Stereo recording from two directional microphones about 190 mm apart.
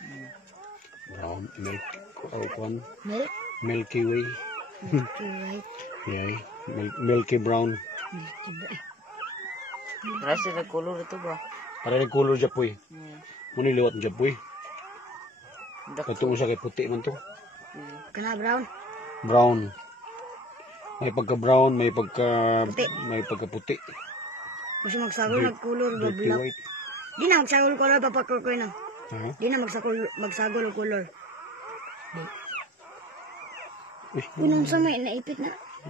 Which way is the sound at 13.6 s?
40° left (ahead or behind).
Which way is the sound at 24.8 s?
50° right (ahead or behind).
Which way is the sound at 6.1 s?
45° left (ahead or behind).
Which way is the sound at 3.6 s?
35° left (ahead or behind).